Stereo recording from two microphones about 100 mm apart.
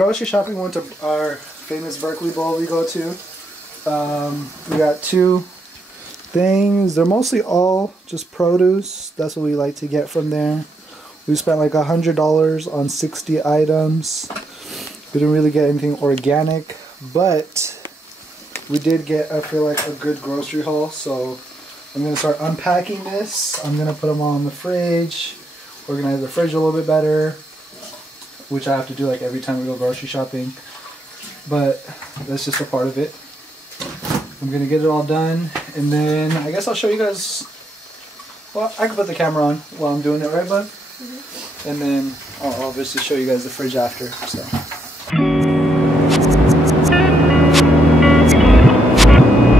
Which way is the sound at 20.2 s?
10° left (ahead or behind).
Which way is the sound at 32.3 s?
5° left (ahead or behind).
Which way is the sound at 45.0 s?
Centre (ahead or behind).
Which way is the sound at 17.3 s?
30° right (ahead or behind).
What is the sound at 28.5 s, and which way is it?
Speech, 5° left (ahead or behind).